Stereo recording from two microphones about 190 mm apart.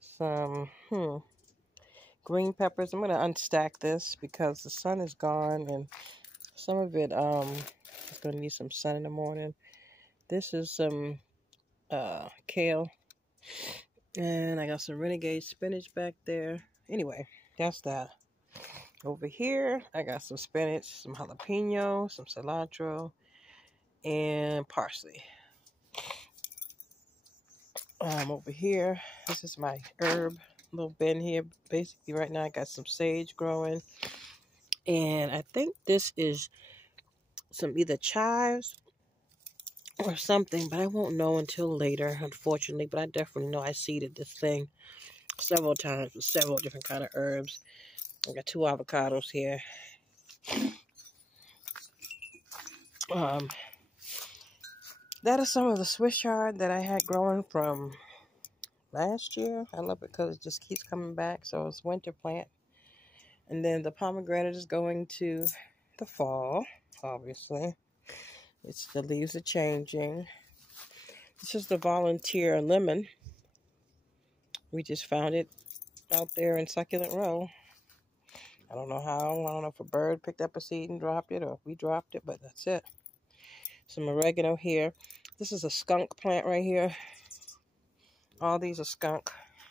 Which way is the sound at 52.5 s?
Centre (ahead or behind).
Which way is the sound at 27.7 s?
10° left (ahead or behind).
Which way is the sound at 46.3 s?
15° right (ahead or behind).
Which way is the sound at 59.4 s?
20° left (ahead or behind).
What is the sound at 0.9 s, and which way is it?
Speech, 5° left (ahead or behind).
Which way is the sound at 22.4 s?
5° right (ahead or behind).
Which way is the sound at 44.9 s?
10° right (ahead or behind).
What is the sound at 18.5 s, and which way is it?
Speech, 10° right (ahead or behind).